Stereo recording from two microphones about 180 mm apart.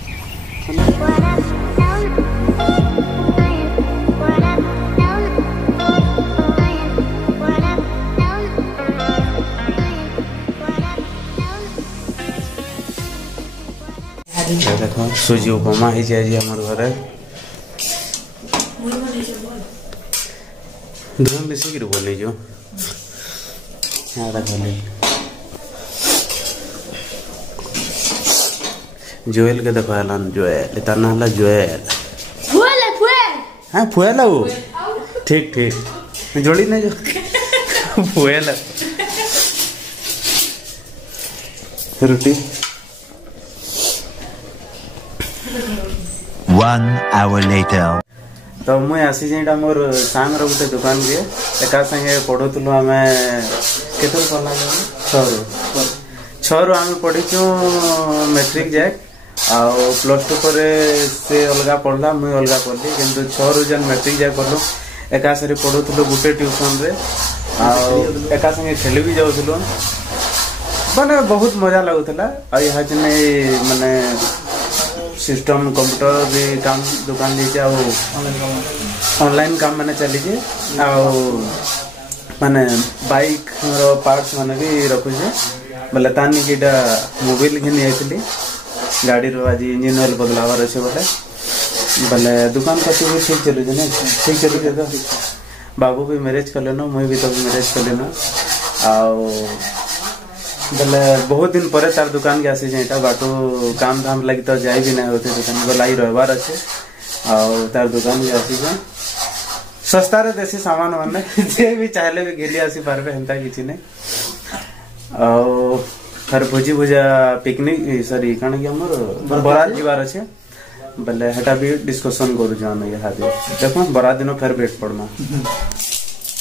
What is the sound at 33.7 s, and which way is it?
Speech, 20° right (ahead or behind).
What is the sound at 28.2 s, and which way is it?
Dishes, 20° right (ahead or behind).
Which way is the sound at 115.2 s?
5° right (ahead or behind).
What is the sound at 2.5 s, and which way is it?
Hum, centre (ahead or behind).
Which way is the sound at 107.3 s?
10° left (ahead or behind).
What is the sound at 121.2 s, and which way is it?
Speech, centre (ahead or behind).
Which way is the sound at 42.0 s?
5° right (ahead or behind).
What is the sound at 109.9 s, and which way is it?
Speech, 5° left (ahead or behind).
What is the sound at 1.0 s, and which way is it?
Music, centre (ahead or behind).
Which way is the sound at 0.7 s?
5° right (ahead or behind).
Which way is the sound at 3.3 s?
Centre (ahead or behind).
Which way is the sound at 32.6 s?
10° right (ahead or behind).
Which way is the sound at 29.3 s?
Centre (ahead or behind).